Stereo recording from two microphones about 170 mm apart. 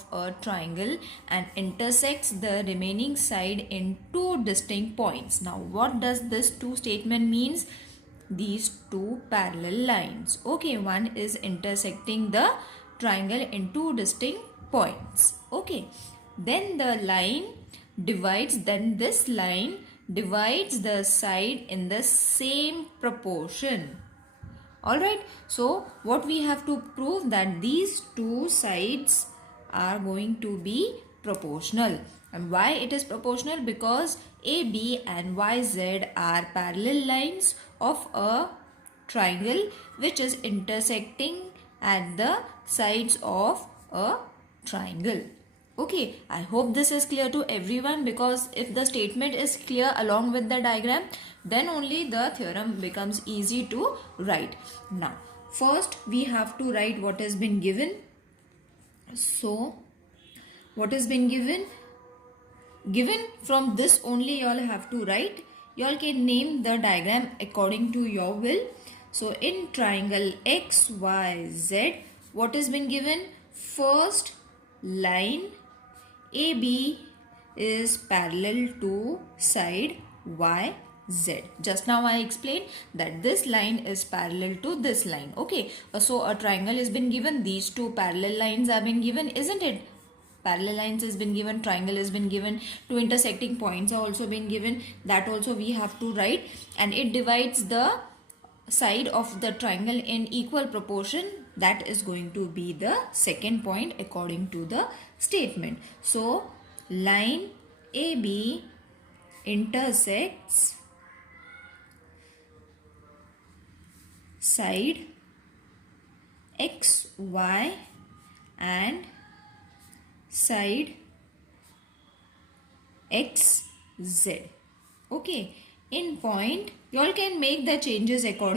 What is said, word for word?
a triangle and intersects the remaining side in two distinct points. Now what does this two statement means? These two parallel lines. Okay, one is intersecting the triangle in two distinct points. Okay, then the line divides, then this line divides the side in the same proportion. Alright, so what we have to prove? That these two sides are going to be proportional. And why it is proportional? Because A B and Y Z are parallel lines of a triangle which is intersecting at the sides of a triangle. Okay, I hope this is clear to everyone, because if the statement is clear along with the diagram, then only the theorem becomes easy to write. Now, first we have to write what has been given. So, what has been given? Given from this only you all have to write. You all can name the diagram according to your will. So, in triangle X Y Z, what has been given? First line A B is parallel to side Y Z. Just now I explained that this line is parallel to this line. Okay, so a triangle has been given, these two parallel lines have been given, isn't it? Parallel lines has been given, triangle has been given, two intersecting points are also been given, that also we have to write, and it divides the side of the triangle in equal proportion. That is going to be the second point according to the statement. So, line A B intersects side X Y and side X Z. Okay, in point you all can make the changes according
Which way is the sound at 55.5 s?
50° left (ahead or behind).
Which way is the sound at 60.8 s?
55° left (ahead or behind).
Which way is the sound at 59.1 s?
50° left (ahead or behind).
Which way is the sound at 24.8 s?
30° left (ahead or behind).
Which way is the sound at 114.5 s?
45° left (ahead or behind).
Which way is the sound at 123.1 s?
45° left (ahead or behind).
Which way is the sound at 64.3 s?
50° left (ahead or behind).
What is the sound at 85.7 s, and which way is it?
A woman's voice, 35° left (ahead or behind).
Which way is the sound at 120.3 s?
45° left (ahead or behind).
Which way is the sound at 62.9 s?
45° left (ahead or behind).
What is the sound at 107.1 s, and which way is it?
A woman's voice, 45° left (ahead or behind).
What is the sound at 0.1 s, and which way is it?
A woman's voice, 30° left (ahead or behind).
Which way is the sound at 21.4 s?
35° left (ahead or behind).